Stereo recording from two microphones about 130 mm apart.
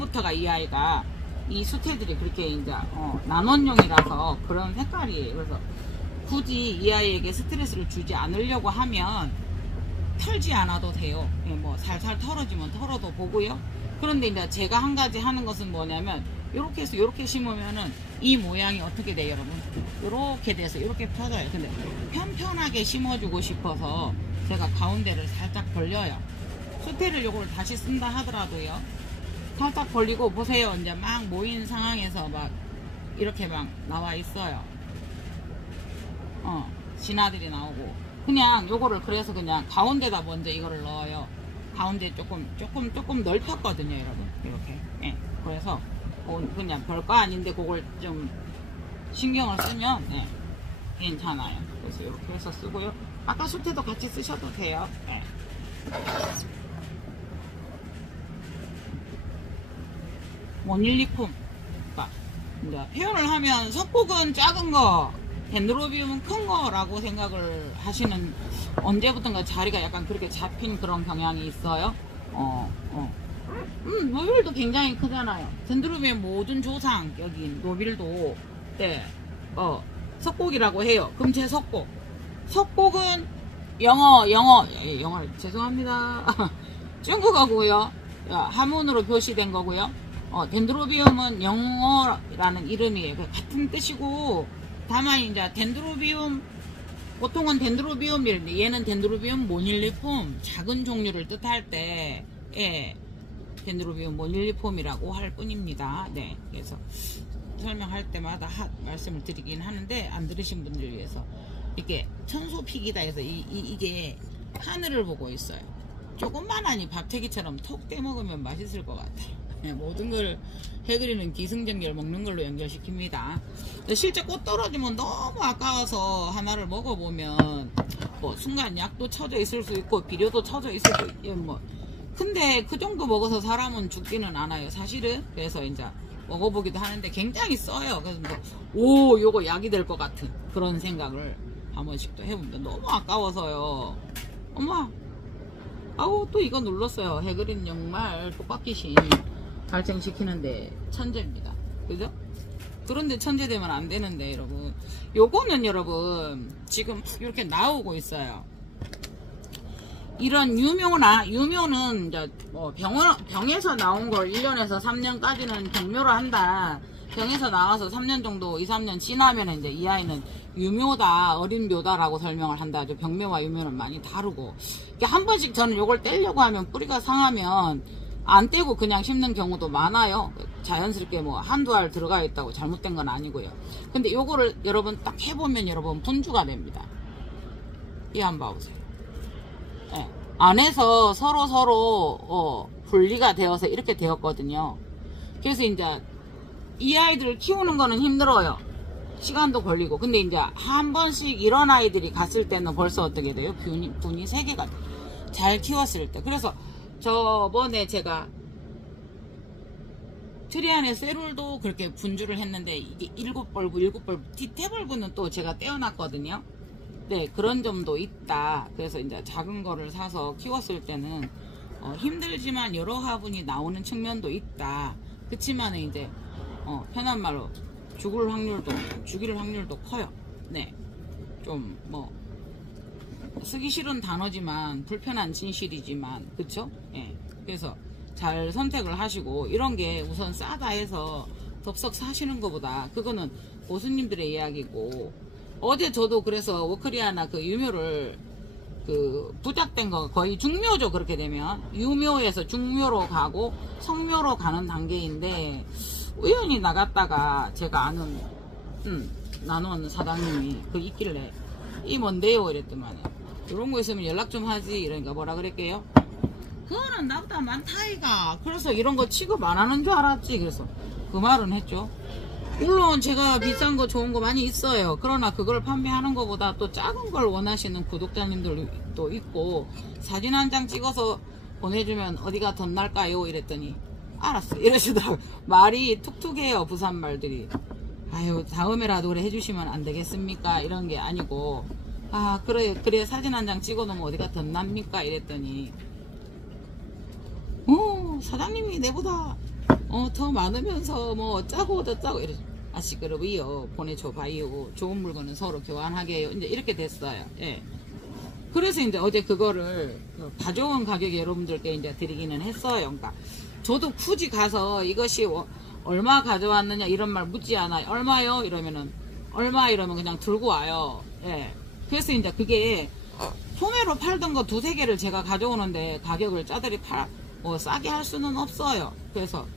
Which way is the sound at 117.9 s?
55° left (ahead or behind).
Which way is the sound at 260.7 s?
45° left (ahead or behind).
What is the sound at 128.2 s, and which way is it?
Speech, 55° left (ahead or behind).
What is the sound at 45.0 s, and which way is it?
Speech, 55° left (ahead or behind).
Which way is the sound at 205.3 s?
50° left (ahead or behind).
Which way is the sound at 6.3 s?
45° left (ahead or behind).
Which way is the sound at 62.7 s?
50° left (ahead or behind).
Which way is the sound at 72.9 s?
40° left (ahead or behind).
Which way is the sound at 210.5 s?
50° left (ahead or behind).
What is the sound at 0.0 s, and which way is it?
Speech, 50° left (ahead or behind).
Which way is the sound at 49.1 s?
50° left (ahead or behind).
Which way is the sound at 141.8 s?
55° left (ahead or behind).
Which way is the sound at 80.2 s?
45° left (ahead or behind).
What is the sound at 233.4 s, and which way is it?
Speech, 50° left (ahead or behind).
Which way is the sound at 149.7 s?
25° left (ahead or behind).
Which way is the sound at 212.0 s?
55° left (ahead or behind).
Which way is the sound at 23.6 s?
55° left (ahead or behind).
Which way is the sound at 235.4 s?
55° left (ahead or behind).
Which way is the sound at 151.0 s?
40° left (ahead or behind).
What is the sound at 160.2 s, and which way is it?
Speech, 45° left (ahead or behind).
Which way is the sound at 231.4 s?
50° left (ahead or behind).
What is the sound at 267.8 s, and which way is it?
Speech, 85° left.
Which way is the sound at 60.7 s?
55° left (ahead or behind).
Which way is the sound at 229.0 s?
55° left (ahead or behind).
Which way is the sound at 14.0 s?
55° left (ahead or behind).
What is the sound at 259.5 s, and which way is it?
Speech, 40° left (ahead or behind).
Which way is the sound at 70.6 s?
45° left (ahead or behind).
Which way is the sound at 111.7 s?
70° left (ahead or behind).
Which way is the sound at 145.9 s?
45° left (ahead or behind).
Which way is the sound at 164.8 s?
35° left (ahead or behind).